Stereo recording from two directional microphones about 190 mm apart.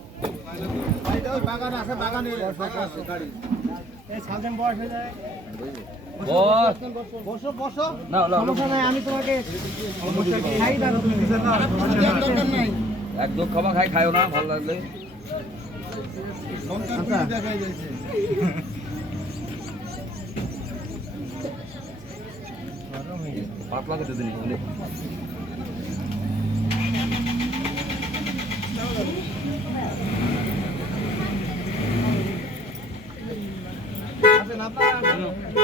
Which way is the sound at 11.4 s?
35° right (ahead or behind).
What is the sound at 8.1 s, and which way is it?
Speech, 10° right (ahead or behind).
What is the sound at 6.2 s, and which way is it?
Speech, 30° right (ahead or behind).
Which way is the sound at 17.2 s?
35° right (ahead or behind).